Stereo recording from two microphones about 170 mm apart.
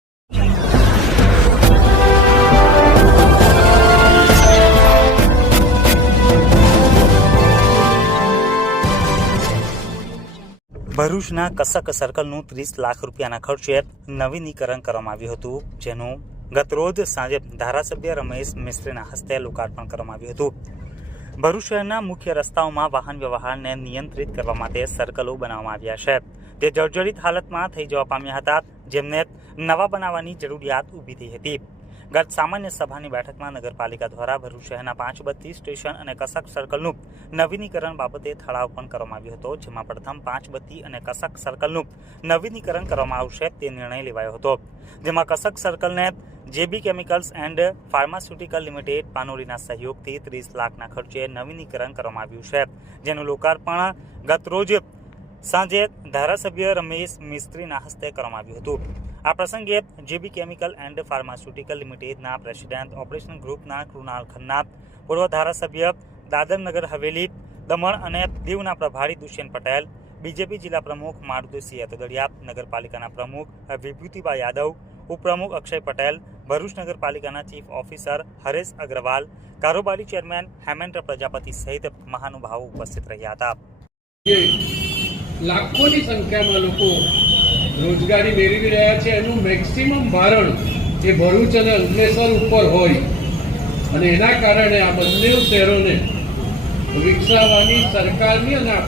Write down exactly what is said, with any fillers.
ભરૂચના કસક સર્કલનું ત્રીસ લાખ રૂપિયાના ખર્ચે નવીનીકરણ કરવામાં આવ્યું હતું, જેનું ગતરોજ સાંજે ધારાસભ્ય રમેશ મિસ્ત્રીના હસ્તે લોકાર્પણ કરવામાં આવ્યું હતું. ભરૂચ શહેરના મુખ્ય રસ્તાઓમાં વાહન વ્યવહારને નિયંત્રિત કરવા માટે સર્કલો બનાવવામાં આવ્યા છે. તે જર્જરિત હાલતમાં થઈ જવા પામ્યા હતા, જેમને નવા બનાવવાની જરૂરિયાત ઊભી થઈ હતી. ગત સામાન્ય સભાની બેઠકમાં નગરપાલિકા દ્વારા ભરૂચ શહેરના પાંચ બત્તી સ્ટેશન અને કસક સર્કલનું નવીનીકરણ બાબતે ઠરાવ પણ કરવામાં આવ્યો હતો, જેમાં પ્રથમ પાંચ બત્તી અને કસક સર્કલનું નવીનીકરણ કરવામાં આવશે તે નિર્ણય લેવાયો હતો. જેમાં કસક સર્કલને જેબી કેમિકલ્સ એન્ડ ફાર્માસ્યુટિકલ લિમિટેડ પાનોરીના સહયોગથી ત્રીસ લાખના ખર્ચે નવીનીકરણ કરવામાં આવ્યું છે, જેનું લોકાર્પણ ગત રોજ સાંજે ધારાસભ્ય રમેશ મિસ્ત્રીના હસ્તે કરવામાં આવ્યું હતું. આ પ્રસંગે જેબી કેમિકલ એન્ડ ફાર્માસ્યુટિકલ લિમિટેડના પ્રેસિડેન્ટ ઓપરેશન ગ્રુપના કૃણાલ ખન્ના, પૂર્વ ધારાસભ્ય દાદરનગર હવેલી દમણ અને દીવના પ્રભારી દુષ્યંત પટેલ, બીજેપી જિલ્લા પ્રમુખ મારુતિસિંહ યાતદડિયા, નગરપાલિકાના પ્રમુખ વિભૂતિબા યાદવ, ઉપપ્રમુખ અક્ષય પટેલ, ભરૂચ નગરપાલિકાના ચીફ ઓફિસર હરેશ અગ્રવાલ, કારોબારી ચેરમેન હેમેન્દ્ર પ્રજાપતિ સહિત મહાનુભાવો ઉપસ્થિત રહ્યા હતા. લાખોની સંખ્યામાં લોકો રોજગારી મેળવી રહ્યા છે. એનું મેક્સિમમ ભારણ એ ભરૂચ અને અંકલેશ્વર ઉપર હોય અને એના કારણે આ બંને શહેરોને વિકસાવવાની સરકારની અને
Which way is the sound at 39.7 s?
10° right (ahead or behind).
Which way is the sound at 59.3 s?
15° right (ahead or behind).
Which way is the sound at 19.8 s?
5° right (ahead or behind).